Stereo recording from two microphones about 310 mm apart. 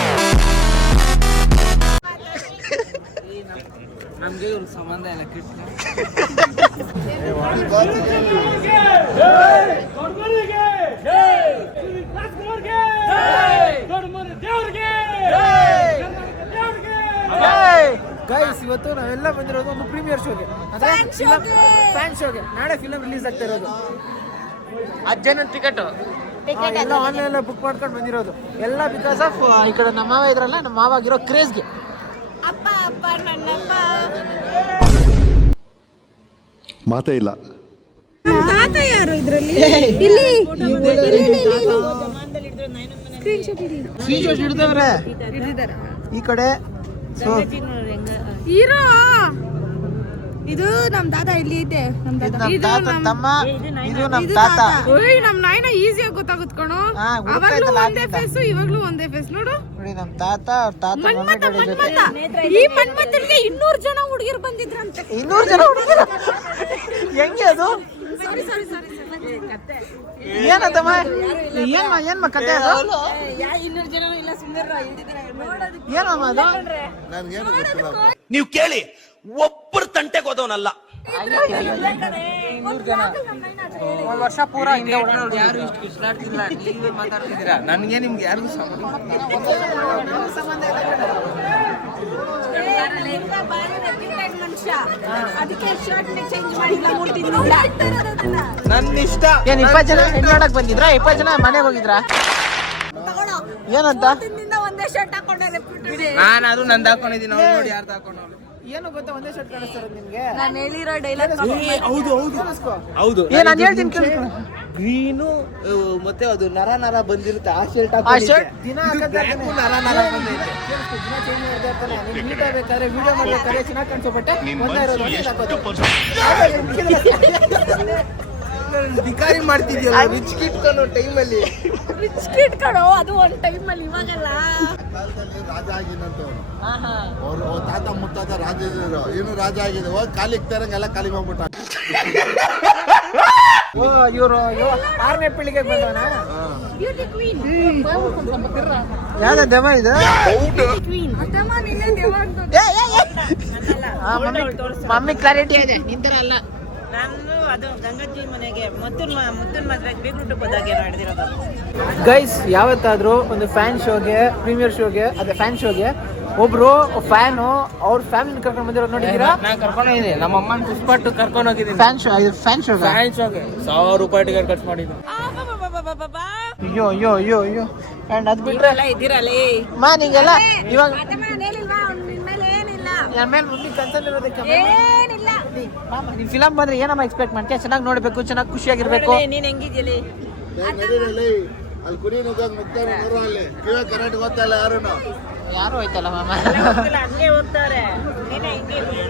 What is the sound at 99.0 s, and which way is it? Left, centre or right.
Speech, left.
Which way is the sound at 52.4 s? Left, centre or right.
Centre.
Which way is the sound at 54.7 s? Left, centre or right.
Left.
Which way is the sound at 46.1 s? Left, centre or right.
Centre.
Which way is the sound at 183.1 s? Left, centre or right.
Left.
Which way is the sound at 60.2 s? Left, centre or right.
Centre.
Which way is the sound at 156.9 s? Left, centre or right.
Left.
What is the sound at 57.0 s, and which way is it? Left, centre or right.
Speech, centre.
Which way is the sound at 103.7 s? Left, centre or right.
Centre.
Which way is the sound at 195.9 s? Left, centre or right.
Centre.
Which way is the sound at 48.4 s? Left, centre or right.
Left.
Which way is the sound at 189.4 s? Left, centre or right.
Left.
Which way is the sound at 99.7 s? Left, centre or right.
Centre.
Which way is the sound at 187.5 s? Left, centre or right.
Centre.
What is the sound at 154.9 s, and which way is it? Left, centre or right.
Speech, centre.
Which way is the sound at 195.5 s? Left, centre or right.
Centre.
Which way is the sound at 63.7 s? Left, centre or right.
Centre.